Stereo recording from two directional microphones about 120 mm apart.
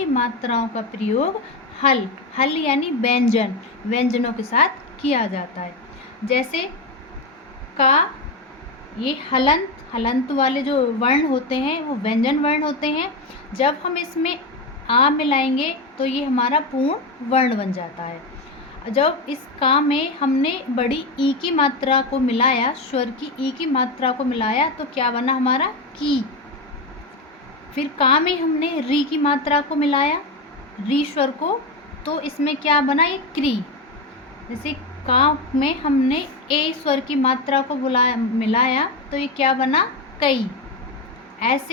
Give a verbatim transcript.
मात्राओं का प्रयोग हल हल यानी व्यंजन व्यंजनों के साथ किया जाता है। जैसे का, ये हलंत हलंत वाले जो वर्ण होते हैं वो व्यंजन वर्ण होते हैं। जब हम इसमें आ मिलाएंगे तो ये हमारा पूर्ण वर्ण बन जाता है। जब इस का में हमने बड़ी ई की मात्रा को मिलाया, स्वर की ई की मात्रा को मिलाया तो क्या बना हमारा की। फिर का में हमने री की मात्रा को मिलाया, री स्वर को, तो इसमें क्या बना ये क्री। जैसे का में हमने ए स्वर की मात्रा को बुलाया मिलाया तो ये क्या बना कई। ऐसे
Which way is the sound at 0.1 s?
70° left (ahead or behind).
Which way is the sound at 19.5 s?
45° left (ahead or behind).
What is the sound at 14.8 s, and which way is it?
A woman's voice, 45° left (ahead or behind).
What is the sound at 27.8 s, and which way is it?
A woman's voice, 50° left (ahead or behind).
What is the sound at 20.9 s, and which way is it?
A woman's voice, 45° left (ahead or behind).